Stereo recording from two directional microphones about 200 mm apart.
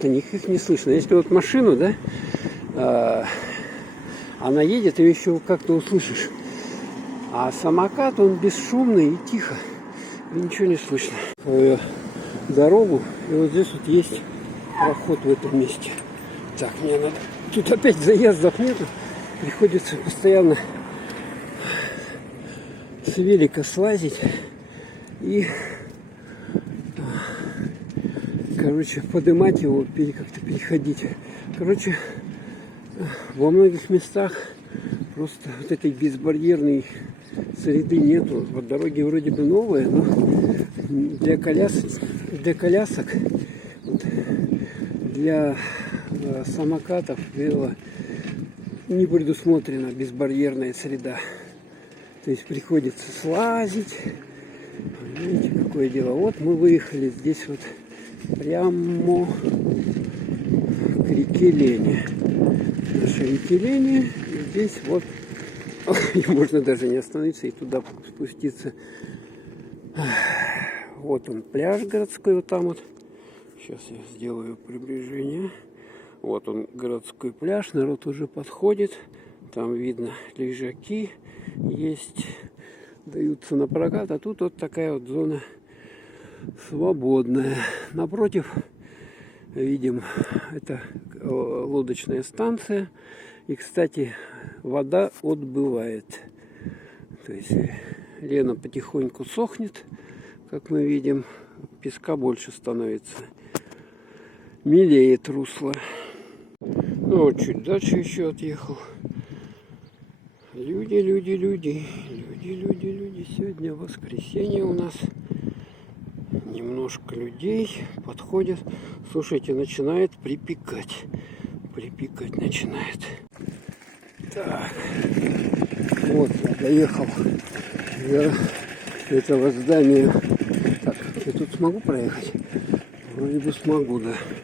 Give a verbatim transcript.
них их не слышно. Если вот машину, да, э, она едет, ее еще как-то услышишь. А самокат, он бесшумный и тихо. И ничего не слышно. Дорогу, и вот здесь вот есть проход в этом месте. Так, мне надо... Тут опять заездов нету. Приходится постоянно с велика слазить. И, короче, поднимать его, как-то переходить. Короче, во многих местах просто вот этой безбарьерной среды нету. Вот дороги вроде бы новые, но для колясок, для колясок, для самокатов вело не предусмотрена безбарьерная среда. То есть приходится слазить. Знаете, какое дело. Вот мы выехали здесь вот прямо к реке Лени. Наша реке Лени. И здесь вот и можно даже не остановиться и туда спуститься. Вот он, пляж городской, вот там вот. Сейчас я сделаю приближение. Вот он, городской пляж, народ уже подходит. Там видно лежаки есть, даются на прокат. А тут вот такая вот зона свободная. Напротив видим, это лодочная станция. И, кстати, вода отбывает. То есть Лена потихоньку сохнет, как мы видим. Песка больше становится. Мелеет русло. Ну, вот чуть дальше еще отъехал. Люди, люди, люди. Люди, люди, люди. Сегодня воскресенье у нас. Немножко людей подходят. Слушайте, начинает припекать. Припекать начинает. Так. Вот я доехал до этого здания. Так, я тут смогу проехать? Вроде бы смогу, да.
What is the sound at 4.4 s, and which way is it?
Speech, 20° left (ahead or behind).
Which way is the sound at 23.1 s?
25° left (ahead or behind).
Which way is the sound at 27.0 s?
25° left (ahead or behind).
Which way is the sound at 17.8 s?
15° left (ahead or behind).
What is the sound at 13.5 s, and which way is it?
Speech, 30° left (ahead or behind).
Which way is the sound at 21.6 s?
25° left (ahead or behind).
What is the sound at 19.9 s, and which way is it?
Speech, 20° left (ahead or behind).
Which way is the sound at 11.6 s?
30° left (ahead or behind).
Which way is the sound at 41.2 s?
20° left (ahead or behind).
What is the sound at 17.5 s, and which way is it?
Speech, 35° left (ahead or behind).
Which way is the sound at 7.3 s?
10° left (ahead or behind).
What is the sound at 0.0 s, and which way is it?
Speech, 15° left (ahead or behind).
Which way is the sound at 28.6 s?
20° left (ahead or behind).